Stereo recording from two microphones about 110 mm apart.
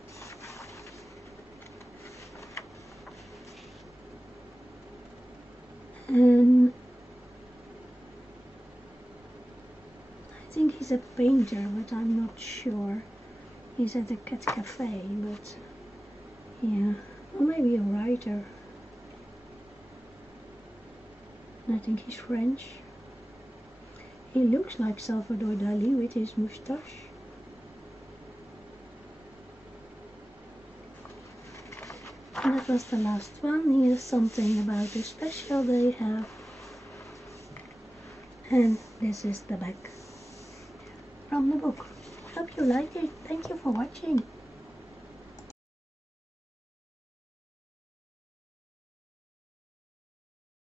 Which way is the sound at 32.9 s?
30° left (ahead or behind).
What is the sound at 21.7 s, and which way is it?
Speech, 15° left (ahead or behind).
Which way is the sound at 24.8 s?
15° left (ahead or behind).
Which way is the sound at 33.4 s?
15° left (ahead or behind).